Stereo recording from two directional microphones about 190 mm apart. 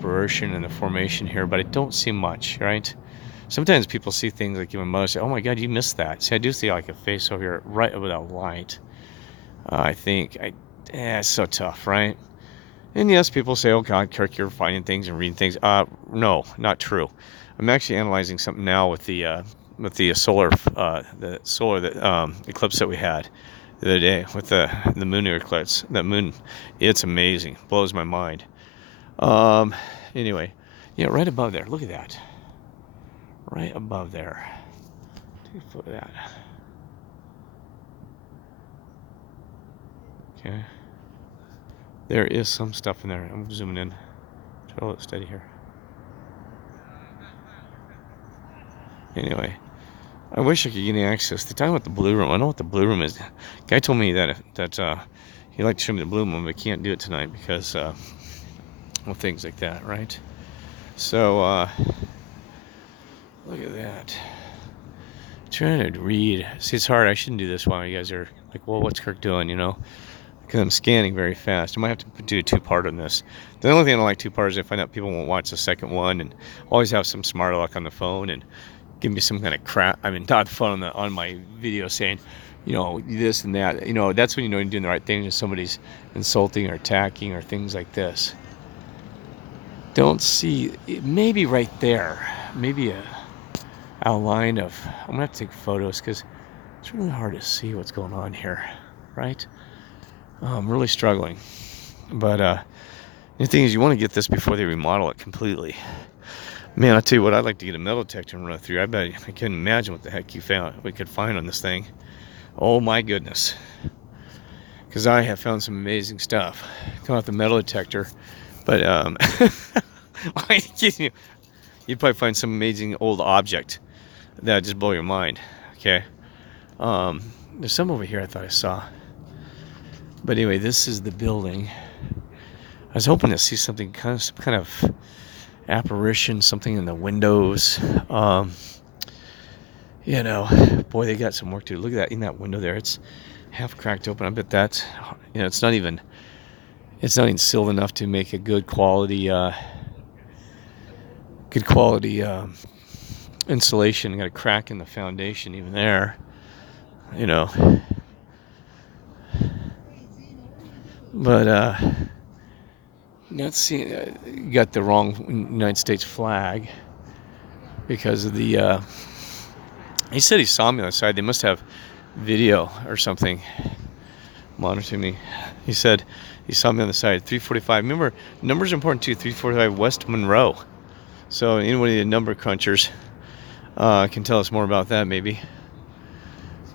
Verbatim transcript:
inspiration and the formation here, but I don't see much, right? Sometimes people see things like even mother say, oh my God, you missed that. See, I do see like a face over here right over that light. Uh, I think, I, yeah, it's so tough, right? And yes, people say, oh God, Kirk, you're finding things and reading things. Uh, no, not true. I'm actually analyzing something now with the uh, with the solar uh, the solar that, um, eclipse that we had the other day with the the moon eclipse. That moon, it's amazing, blows my mind. Um, anyway, yeah, right above there. Look at that. Right above there. Take a foot of that. Okay. There is some stuff in there. I'm zooming in. Try to hold it steady here. Anyway, I wish I could get any access. They're talking about the blue room. I know what the blue room is. The guy told me that that uh, he'd like to show me the blue room, but can't do it tonight because uh, well, things like that, right? So uh, look at that. I'm trying to read. See, it's hard. I shouldn't do this while you guys are like, well, what's Kirk doing? You know, because I'm scanning very fast. I might have to do a two-part on this. The only thing I don't like two-part is I find out people won't watch the second one, and always have some smart aleck on the phone and give me some kind of crap. I mean, not fun on the on my video saying, you know, this and that. You know, that's when you know you're doing the right thing. If somebody's insulting or attacking or things like this. Don't see. Maybe right there. Maybe a outline of. I'm gonna have to take photos because it's really hard to see what's going on here, right? Oh, I'm really struggling. But uh, the thing is, you want to get this before they remodel it completely. Man, I tell you what, I'd like to get a metal detector and run it through. I bet I couldn't imagine what the heck you found we could find on this thing. Oh my goodness. Because I have found some amazing stuff coming off the metal detector. But um I'm kidding you. You'd probably find some amazing old object that just blow your mind. Okay. Um there's some over here I thought I saw. But anyway, this is the building. I was hoping to see something kind of some kind of apparition, something in the windows. Um, you know, boy, they got some work to do. Look at that in that window there. It's half cracked open. I bet that's, you know, it's not even, it's not even sealed enough to make a good quality, uh, good quality um, insulation. Got a crack in the foundation even there. You know, but uh. Not seeing, uh, got the wrong United States flag because of the. Uh, he said he saw me on the side. They must have video or something monitoring me. He said he saw me on the side. three forty-five. Remember, numbers are important too. three forty-five West Monroe. So anybody, the number crunchers, uh, can tell us more about that maybe.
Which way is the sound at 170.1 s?
55° left (ahead or behind).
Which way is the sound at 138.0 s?
40° left (ahead or behind).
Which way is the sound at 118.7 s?
50° left (ahead or behind).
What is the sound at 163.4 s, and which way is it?
Speech, 25° left (ahead or behind).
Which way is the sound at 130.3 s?
45° left (ahead or behind).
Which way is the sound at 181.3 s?
30° left (ahead or behind).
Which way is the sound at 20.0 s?
55° left (ahead or behind).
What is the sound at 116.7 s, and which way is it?
Speech, 30° left (ahead or behind).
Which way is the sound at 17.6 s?
25° left (ahead or behind).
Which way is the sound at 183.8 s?
40° left (ahead or behind).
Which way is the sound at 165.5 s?
45° left (ahead or behind).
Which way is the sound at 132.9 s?
50° left (ahead or behind).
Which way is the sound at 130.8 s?
30° left (ahead or behind).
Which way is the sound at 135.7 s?
35° left (ahead or behind).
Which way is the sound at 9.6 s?
20° left (ahead or behind).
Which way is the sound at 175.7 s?
40° left (ahead or behind).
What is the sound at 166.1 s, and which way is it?
Speech, 20° left (ahead or behind).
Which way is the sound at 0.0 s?
20° left (ahead or behind).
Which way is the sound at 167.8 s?
35° left (ahead or behind).